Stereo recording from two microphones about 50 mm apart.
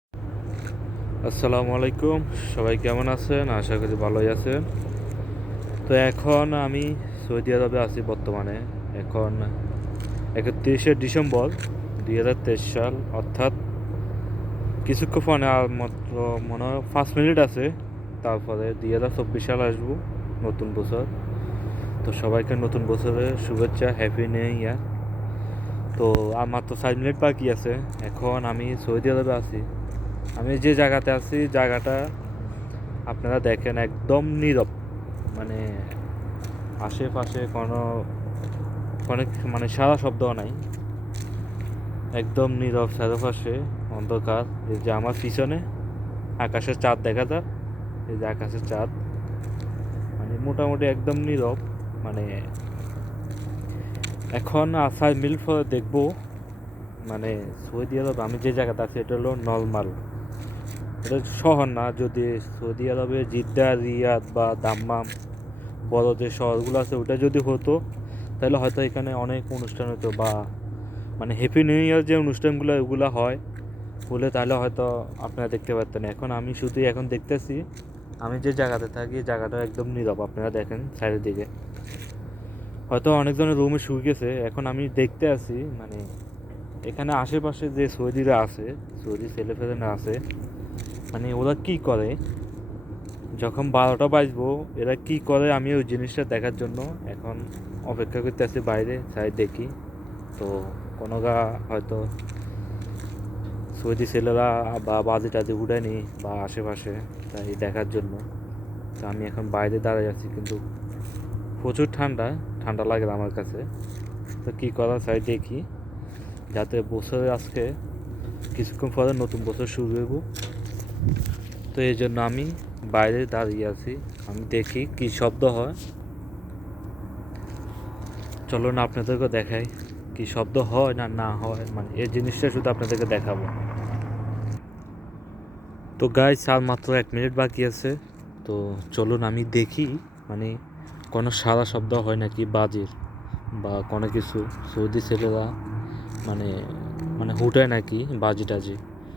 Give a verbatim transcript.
আসসালামু আলাইকুম, সবাই কেমন আছেন? আশা করি ভালোই আছেন। তো এখন আমি সৌদি আরবে আছি বর্তমানে। এখন একত্রিশে ডিসেম্বর দুই হাজার তেইশ সাল, অর্থাৎ কিছুক্ষণ আর মাত্র মনে হয় পাঁচ মিনিট আছে, তারপরে দুই হাজার চব্বিশ সাল আসবো, নতুন বছর। তো সবাইকে নতুন বছরের শুভেচ্ছা, হ্যাপি নিউ ইয়ার। তো আর মাত্র সাত মিনিট বাকি আছে। এখন আমি সৌদি আরবে আছি। আমি যে জায়গাতে আছি জায়গাটা আপনারা দেখেন একদম নীরব, মানে আশেপাশে কোনো অনেক মানে সারা শব্দ নাই, একদম নীরব, চারপাশে অন্ধকার। এই যে আমার পিছনে আকাশের চাঁদ দেখা যায়, এই যে আকাশের চাঁদ, মানে মোটামুটি একদম নীরব। মানে এখন আসার মিল পরে দেখবো, মানে সৌদি আরব আমি যে জায়গাতে আছি এটা হলো নলমাল, এটা শহর না। যদি সৌদি আরবে জিদ্দা, রিয়াদ বা দাম্মাম বড় যে শহরগুলো আছে ওটা যদি হতো তাহলে হয়তো এখানে অনেক অনুষ্ঠান হতো, বা মানে হ্যাপি নিউ ইয়ার যে অনুষ্ঠানগুলো ওগুলো হয় বলে তাহলে হয়তো আপনারা দেখতে পারতেন। এখন আমি শুধু এখন দেখতেছি আমি যে জায়গাতে থাকি জায়গাটা একদম নীরব। আপনারা দেখেন সাইডের দিকে হয়তো অনেকজনের রুমে শুয়ে গেছে। এখন আমি দেখতে আসি, মানে এখানে আশেপাশে যে সৌদিরা আছে, সৌদি ছেলেফেলেরা আছে, মানে ওরা কী করে যখন বারোটা বাজবো এরা কী করে আমি ওই জিনিসটা দেখার জন্য এখন অপেক্ষা করতে আসি বাইরে, সাইড দেখি। তো কোনো গা হয়তো সৌদি ছেলেরা বা বাজি টাজি উড়ায়নি বা আশেপাশে, তাই দেখার জন্য। তো আমি এখন বাইরে দাঁড়াই আছি, কিন্তু প্রচুর ঠান্ডা ঠান্ডা লাগে আমার কাছে। তো কী করা সাইড দেখি, যাতে বছরে আজকে কিছুক্ষণ পরে নতুন বছর শুরু হইব। তো এই জন্য আমি বাইরে দাঁড়িয়ে আছি, আমি দেখি কি শব্দ হয়। চলো না আপনাদেরকে দেখাই কি শব্দ হয় না না হয়, মানে এই জিনিসটা শুধু আপনাদেরকে দেখাবো। তো গাইস আর মাত্র এক মিনিট বাকি আছে, তো চলুন আমি দেখি মানে কোনো সারা শব্দ হয় নাকি বাজির বা কোনো কিছু। সৌদি ছেলেরা মানে মানে হুটায় নাকি বাজি টাজি,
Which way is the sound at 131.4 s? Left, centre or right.
Left.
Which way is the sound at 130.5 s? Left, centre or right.
Left.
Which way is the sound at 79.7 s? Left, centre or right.
Left.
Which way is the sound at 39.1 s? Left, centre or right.
Left.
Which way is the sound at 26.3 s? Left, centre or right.
Left.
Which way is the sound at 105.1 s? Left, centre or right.
Left.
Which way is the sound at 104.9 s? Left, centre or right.
Left.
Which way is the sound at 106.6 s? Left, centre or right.
Left.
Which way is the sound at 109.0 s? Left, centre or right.
Left.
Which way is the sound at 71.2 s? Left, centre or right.
Left.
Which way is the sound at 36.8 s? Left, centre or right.
Left.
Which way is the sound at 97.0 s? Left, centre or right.
Left.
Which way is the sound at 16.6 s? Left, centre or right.
Left.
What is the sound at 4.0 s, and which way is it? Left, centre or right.
Speech, left.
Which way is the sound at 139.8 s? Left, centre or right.
Left.